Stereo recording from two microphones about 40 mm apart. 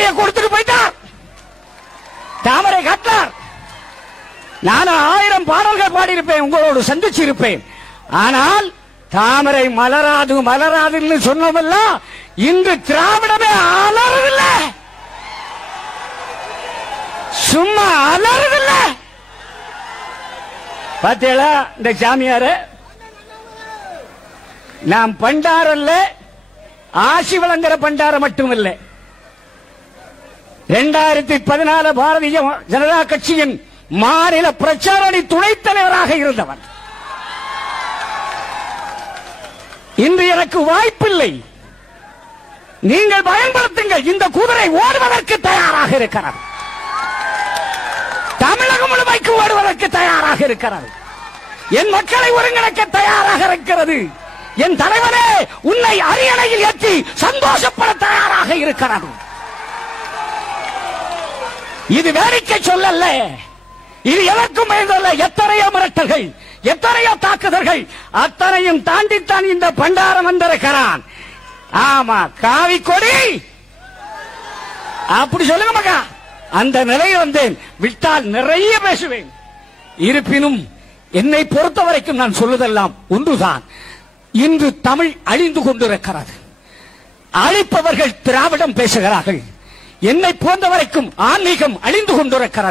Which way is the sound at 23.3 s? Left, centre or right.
Centre.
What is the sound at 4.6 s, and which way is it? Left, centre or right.
A man's voice, centre.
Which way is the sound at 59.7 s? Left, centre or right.
Centre.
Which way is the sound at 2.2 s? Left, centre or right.
Centre.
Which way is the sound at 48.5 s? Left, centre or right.
Centre.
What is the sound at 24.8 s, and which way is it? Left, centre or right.
A man's voice, centre.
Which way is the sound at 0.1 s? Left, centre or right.
Centre.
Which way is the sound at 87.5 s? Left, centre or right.
Centre.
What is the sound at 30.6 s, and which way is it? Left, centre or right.
A man's voice, centre.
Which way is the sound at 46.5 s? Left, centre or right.
Centre.